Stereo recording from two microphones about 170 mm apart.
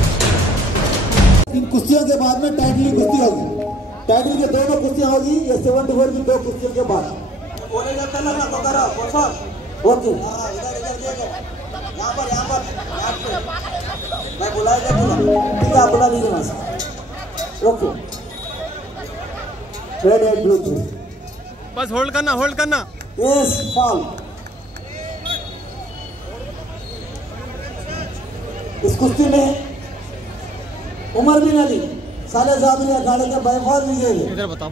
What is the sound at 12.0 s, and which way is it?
Music, 45° left (ahead or behind).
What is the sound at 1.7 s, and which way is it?
Music, 50° left (ahead or behind).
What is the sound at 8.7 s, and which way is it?
Music, 45° left (ahead or behind).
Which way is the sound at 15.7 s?
15° left (ahead or behind).